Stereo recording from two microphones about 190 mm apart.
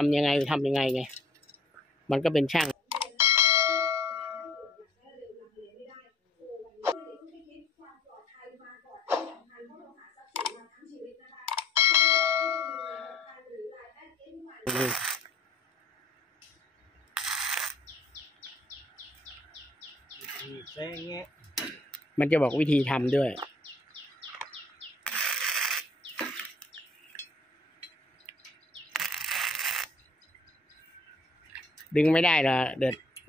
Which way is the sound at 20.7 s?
20° left (ahead or behind).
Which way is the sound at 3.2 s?
15° right (ahead or behind).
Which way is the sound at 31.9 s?
5° left (ahead or behind).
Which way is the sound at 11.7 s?
15° right (ahead or behind).